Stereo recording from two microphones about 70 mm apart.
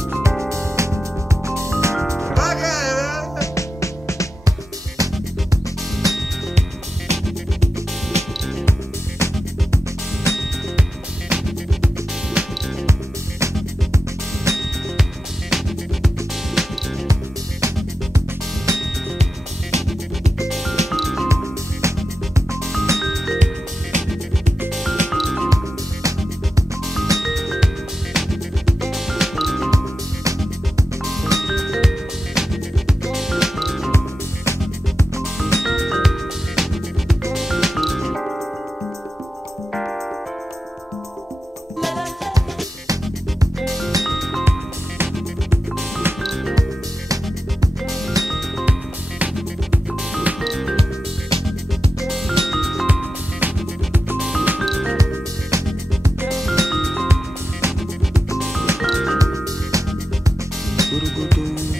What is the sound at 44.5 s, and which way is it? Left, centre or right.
Music, right.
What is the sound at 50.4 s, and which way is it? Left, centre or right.
Music, centre.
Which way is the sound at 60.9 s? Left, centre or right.
Centre.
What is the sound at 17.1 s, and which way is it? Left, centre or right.
Music, right.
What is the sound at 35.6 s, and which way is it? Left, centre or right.
Music, centre.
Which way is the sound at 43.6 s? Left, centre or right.
Centre.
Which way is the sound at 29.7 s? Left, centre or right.
Right.